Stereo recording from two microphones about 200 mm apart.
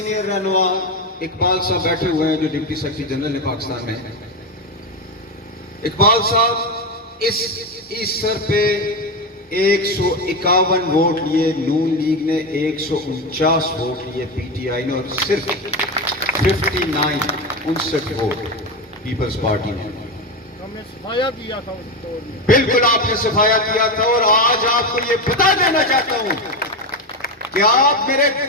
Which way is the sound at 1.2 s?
50° left (ahead or behind).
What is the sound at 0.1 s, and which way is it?
Speech, 35° left (ahead or behind).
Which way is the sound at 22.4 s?
45° left (ahead or behind).